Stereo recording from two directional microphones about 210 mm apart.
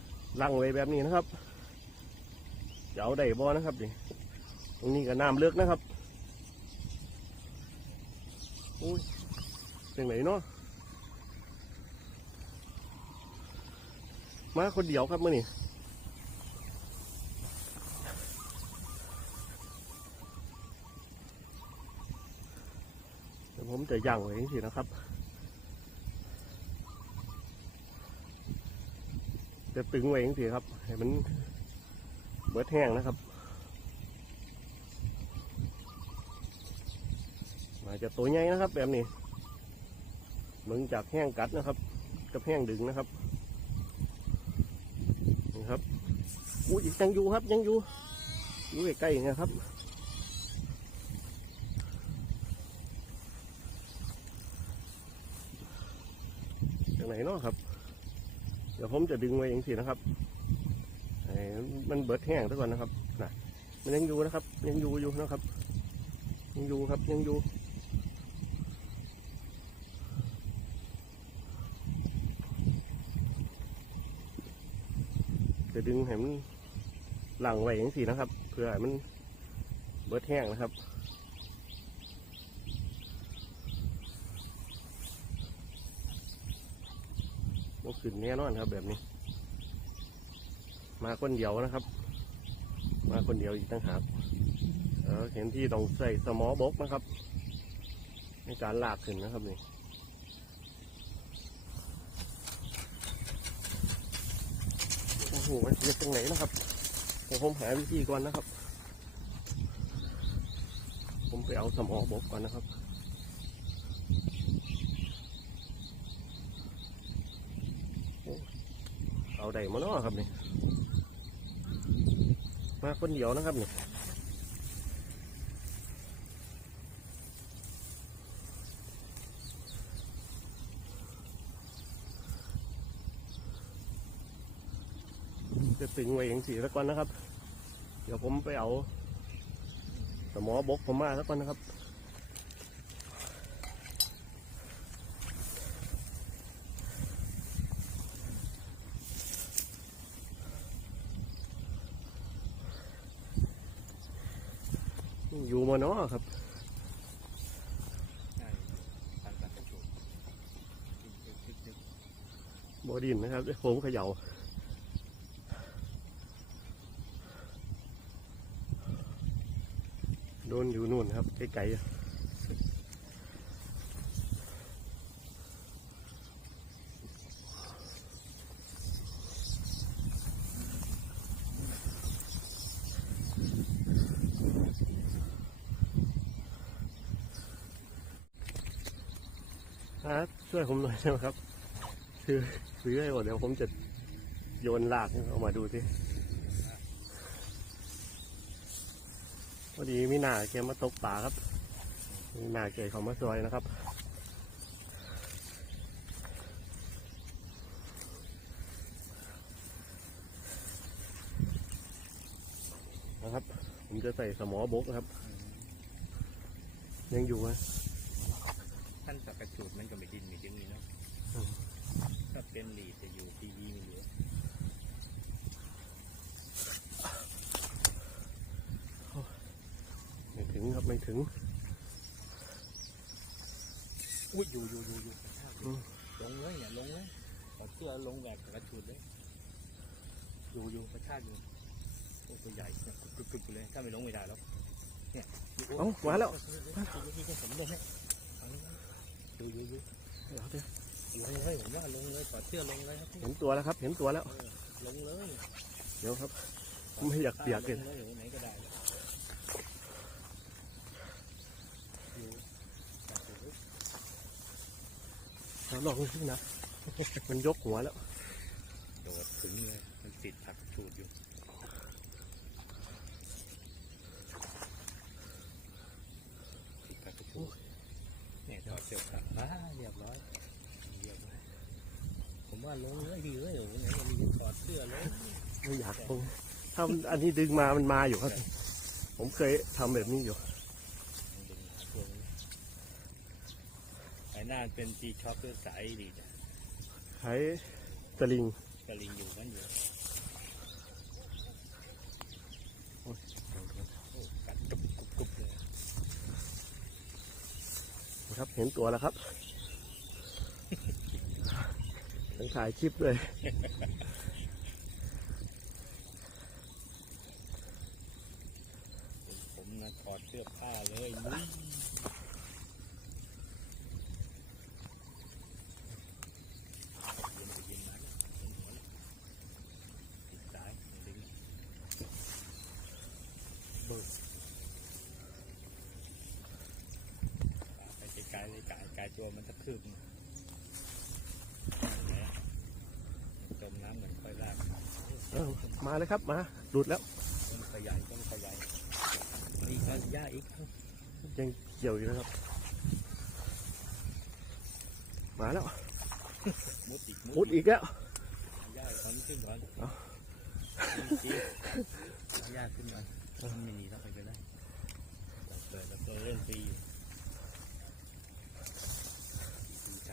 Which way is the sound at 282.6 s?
50° left (ahead or behind).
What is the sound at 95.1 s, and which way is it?
Speech, 5° right (ahead or behind).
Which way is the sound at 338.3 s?
40° left (ahead or behind).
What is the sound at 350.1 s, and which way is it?
Speech, 50° left (ahead or behind).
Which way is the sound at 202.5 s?
5° right (ahead or behind).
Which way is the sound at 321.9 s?
10° right (ahead or behind).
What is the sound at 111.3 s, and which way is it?
Speech, 5° right (ahead or behind).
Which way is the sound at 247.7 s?
50° left (ahead or behind).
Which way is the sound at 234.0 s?
55° left (ahead or behind).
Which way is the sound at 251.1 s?
50° left (ahead or behind).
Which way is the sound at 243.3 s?
55° left (ahead or behind).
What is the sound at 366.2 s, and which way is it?
Speech, 40° left (ahead or behind).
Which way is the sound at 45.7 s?
10° right (ahead or behind).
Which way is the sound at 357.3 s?
5° right (ahead or behind).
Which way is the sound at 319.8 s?
40° left (ahead or behind).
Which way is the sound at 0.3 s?
10° right (ahead or behind).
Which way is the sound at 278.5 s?
50° left (ahead or behind).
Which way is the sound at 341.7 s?
10° right (ahead or behind).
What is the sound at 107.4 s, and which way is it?
Speech, 5° right (ahead or behind).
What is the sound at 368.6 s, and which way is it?
Vehicle, 20° right (ahead or behind).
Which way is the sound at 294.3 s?
40° left (ahead or behind).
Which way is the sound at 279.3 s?
50° left (ahead or behind).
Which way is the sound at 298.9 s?
35° left (ahead or behind).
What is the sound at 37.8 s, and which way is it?
Speech, 5° right (ahead or behind).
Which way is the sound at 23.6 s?
15° right (ahead or behind).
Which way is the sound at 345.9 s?
5° right (ahead or behind).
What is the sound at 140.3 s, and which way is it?
Speech, 10° right (ahead or behind).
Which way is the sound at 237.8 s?
15° left (ahead or behind).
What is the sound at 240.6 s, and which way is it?
Speech, 55° left (ahead or behind).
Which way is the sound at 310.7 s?
50° left (ahead or behind).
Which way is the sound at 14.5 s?
5° right (ahead or behind).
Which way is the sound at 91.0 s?
10° right (ahead or behind).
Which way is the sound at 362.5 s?
55° left (ahead or behind).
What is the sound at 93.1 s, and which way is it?
Speech, 5° right (ahead or behind).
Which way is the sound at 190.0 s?
10° right (ahead or behind).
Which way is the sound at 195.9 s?
50° left (ahead or behind).